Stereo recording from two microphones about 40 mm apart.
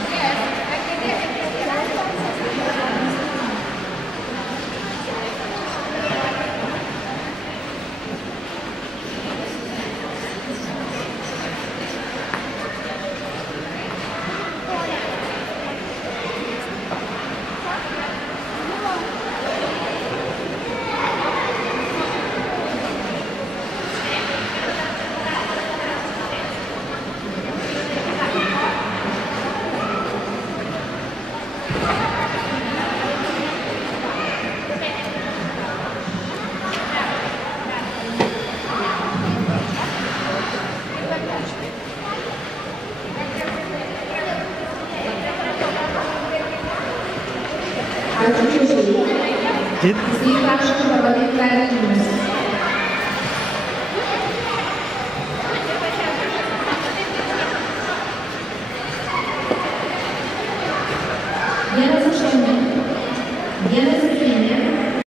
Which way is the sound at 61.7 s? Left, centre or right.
Centre.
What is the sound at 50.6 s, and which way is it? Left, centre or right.
A man's voice, centre.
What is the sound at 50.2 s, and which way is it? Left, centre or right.
A man's voice, centre.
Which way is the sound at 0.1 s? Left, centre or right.
Centre.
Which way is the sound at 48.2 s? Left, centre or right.
Centre.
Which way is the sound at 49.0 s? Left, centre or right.
Centre.